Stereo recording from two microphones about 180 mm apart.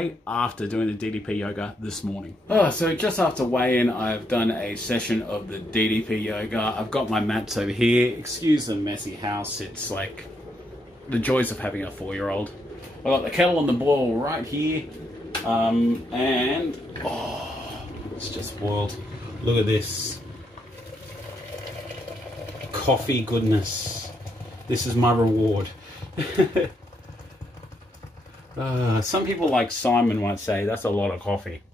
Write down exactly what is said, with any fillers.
after doing the D D P yoga this morning. Oh, so just after weigh-in, I've done a session of the D D P yoga. I've got my mats over here. Excuse the messy house. It's like the joys of having a four-year-old. I've got the kettle on the boil right here. Um, and, oh, it's just boiled. Look at this. Coffee goodness. This is my reward. Uh, some people like Simon might say that's a lot of coffee.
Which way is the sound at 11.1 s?
10° left (ahead or behind).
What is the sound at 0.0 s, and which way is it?
Speech, 5° left (ahead or behind).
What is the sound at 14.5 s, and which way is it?
Speech, 15° right (ahead or behind).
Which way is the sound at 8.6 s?
25° right (ahead or behind).